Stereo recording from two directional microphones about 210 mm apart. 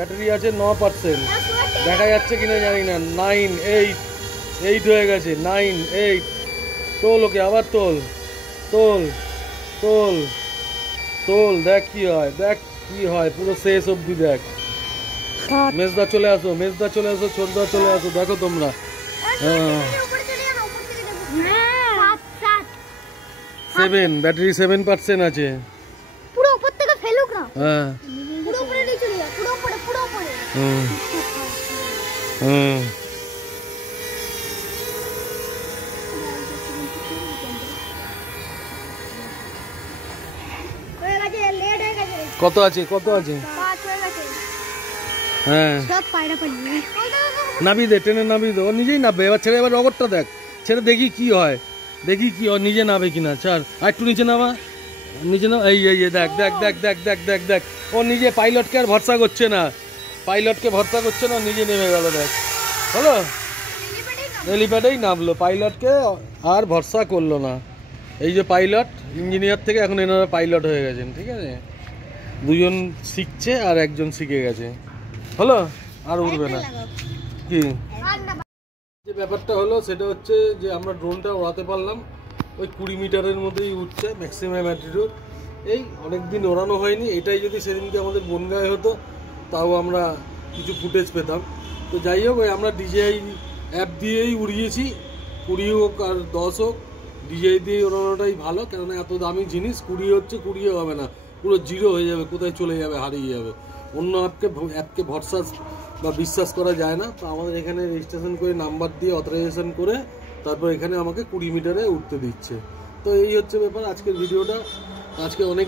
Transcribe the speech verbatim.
Battery আছে ন percent, দেখা যাচ্ছে কিনা জানি না। নাইন এইট এইট হয়ে গেছে, নাইন এইট। তোল ওকে, আবার তোল তোল তোল তোল, দেখ কি হয়, দেখ কি হয়, পুরো শেষ অবধি দেখ। মেজদা চলে আসো, মেজদা চলে আসো, ছোটদা চলে আসো, দেখো তোমরা। হ্যাঁ সেভেন, ব্যাটারি সেভেন পার্সেন্ট আছে। পুরো উপর থেকে ফেলুক না। হ্যাঁ পুরো উপরে নিয়ে চলে যা, পুরো উপরে পুরো উপরে। হুম হুম হয়ে গেছে, লেট হয়ে গেছে। কত আছে, কত আছে? পাঁচ হয়ে গেছে। হ্যাঁ সব পায়রা পালিয়ে নাবি দে, টেনে নাবি দে, ও নিজেই নাববে। এবার ছেড়ে, এবার রগরটা দেখ, ছেড়ে দেখি কি হয়, দেখি কি ও নিজে নাবে কিনা। ছাড়, আর একটু নিচে নামা, নিচে না। এই এই দেখ দেখ দেখ দেখ দেখ দেখ দেখ, ও নিজে পাইলটকে আর ভরসা করছে না, পাইলটকে ভরসা করছে না, নিজে নেমে গেল। দেখ হলো, হেলিপ্যাডেই নামলো, পাইলটকে আর ভরসা করলো না। এই যে পাইলট, ইঞ্জিনিয়ার থেকে এখন এনারা পাইলট হয়ে গেছেন। ঠিক আছে, দুজন শিখছে আর একজন শিখে গেছে। হলো, আর উঠবে না। কি যে ব্যাপারটা হলো সেটা হচ্ছে যে আমরা ড্রোনটা ওড়াতে পারলাম, ওই কুড়ি মিটারের মধ্যেই উঠছে ম্যাক্সিমাম অ্যাটিটিউড। এই অনেক দিন ওড়ানো হয়নি, এটাই যদি সেদিনকে আমাদের বনগাঁয়ে হতো তাও আমরা কিছু ফুটেজ পেতাম। তো যাই হোক, ওই আমরা ডিজিআই অ্যাপ দিয়েই উড়িয়েছি, কুড়ি হোক আর দশ হোক, ডিজিআই দিয়ে ওড়ানোটাই ভালো। কেননা এত দামি জিনিস, কুড়ি হচ্ছে কুড়িও হবে না, পুরো জিরো হয়ে যাবে, কোথায় চলে যাবে, হারিয়ে যাবে। অন্য অ্যাপকে অ্যাপকে ভরসা বা বিশ্বাস করা যায় না। তো আমাদের এখানে রেজিস্ট্রেশন করে নাম্বার দিয়ে অথরাইজেশন করে তারপর এখানে আমাকে কুড়ি মিটারে উঠতে দিচ্ছে। তো এই হচ্ছে ব্যাপার আজকের ভিডিওটা। আজকে অনেক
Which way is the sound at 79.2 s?
30° left (ahead or behind).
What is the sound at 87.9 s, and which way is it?
Speech, 35° left (ahead or behind).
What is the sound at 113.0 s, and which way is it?
Speech, 15° left (ahead or behind).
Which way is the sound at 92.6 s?
5° left (ahead or behind).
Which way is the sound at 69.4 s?
5° left (ahead or behind).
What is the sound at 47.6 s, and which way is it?
A man's voice, 10° left (ahead or behind).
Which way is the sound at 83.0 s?
20° left (ahead or behind).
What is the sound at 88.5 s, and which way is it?
Speech, 15° left (ahead or behind).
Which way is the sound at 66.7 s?
5° left (ahead or behind).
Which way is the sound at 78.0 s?
15° left (ahead or behind).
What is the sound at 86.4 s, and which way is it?
Speech, 10° left (ahead or behind).